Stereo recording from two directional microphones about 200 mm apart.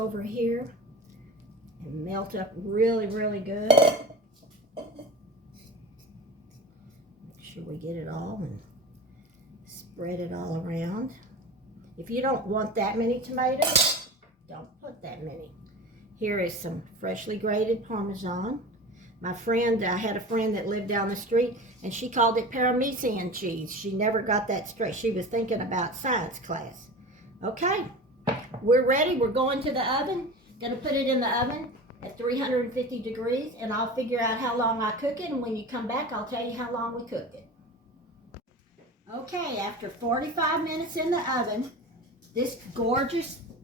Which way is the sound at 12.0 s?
45° right (ahead or behind).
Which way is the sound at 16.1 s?
40° right (ahead or behind).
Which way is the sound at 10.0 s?
40° right (ahead or behind).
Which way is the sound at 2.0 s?
45° right (ahead or behind).